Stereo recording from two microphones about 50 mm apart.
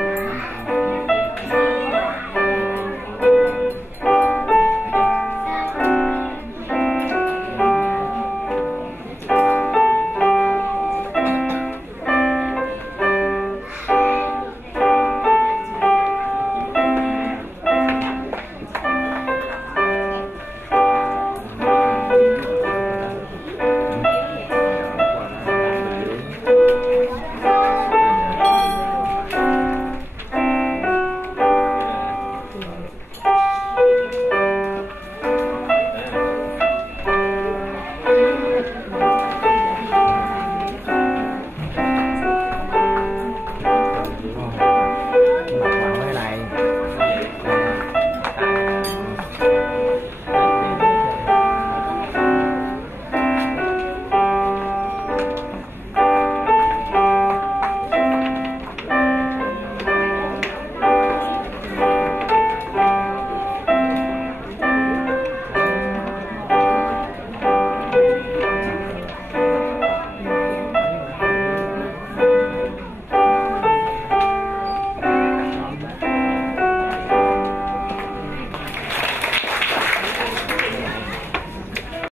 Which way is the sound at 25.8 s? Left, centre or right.
Right.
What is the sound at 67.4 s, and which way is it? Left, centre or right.
Music, centre.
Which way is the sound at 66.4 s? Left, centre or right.
Centre.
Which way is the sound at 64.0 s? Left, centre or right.
Centre.